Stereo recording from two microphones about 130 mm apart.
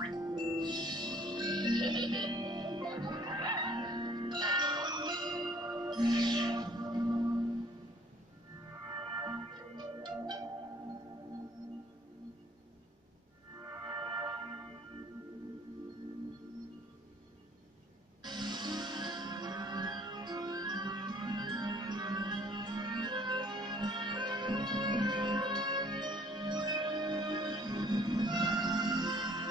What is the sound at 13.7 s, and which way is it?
Music, 35° right (ahead or behind).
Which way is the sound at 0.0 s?
35° right (ahead or behind).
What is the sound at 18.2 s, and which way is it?
Music, 35° right (ahead or behind).